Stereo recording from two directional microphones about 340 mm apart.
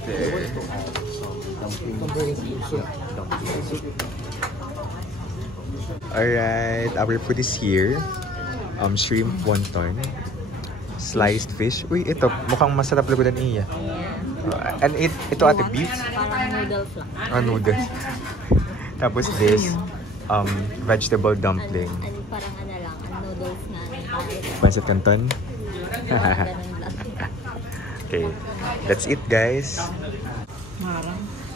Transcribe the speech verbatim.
They also have some dumpling soup. Dumpling soup. Alright, our food is here. Um, shrimp wonton. Sliced fish. Uy, ito. Mukhang masarap lagudan niya. Uh, and it, ito ate beef? Parang noodles lang. Ah, noodles. Tapos this, um, vegetable dumpling. Ano, parang ano lang, noodles na. Pancit Canton? Okay, that's it guys. Marang.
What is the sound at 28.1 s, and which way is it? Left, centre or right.
Speech, centre.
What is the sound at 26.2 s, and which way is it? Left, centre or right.
Speech, centre.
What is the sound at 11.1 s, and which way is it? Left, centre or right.
Speech, centre.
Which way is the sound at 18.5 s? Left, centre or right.
Centre.